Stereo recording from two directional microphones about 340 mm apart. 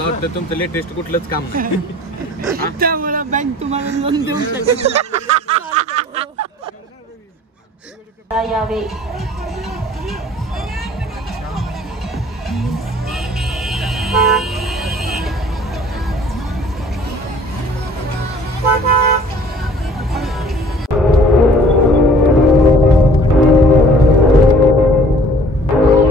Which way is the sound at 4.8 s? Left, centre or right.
Centre.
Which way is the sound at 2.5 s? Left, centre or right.
Right.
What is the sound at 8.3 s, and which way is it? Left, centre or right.
Music, centre.